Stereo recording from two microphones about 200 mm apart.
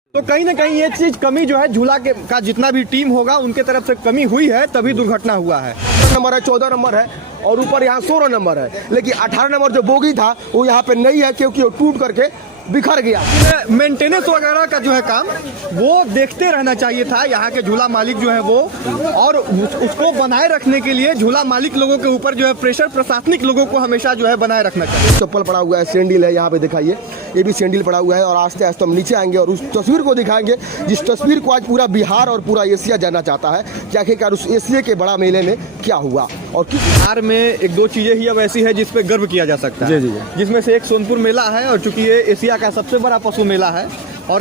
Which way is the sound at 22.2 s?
45° right (ahead or behind).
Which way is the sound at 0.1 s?
50° right (ahead or behind).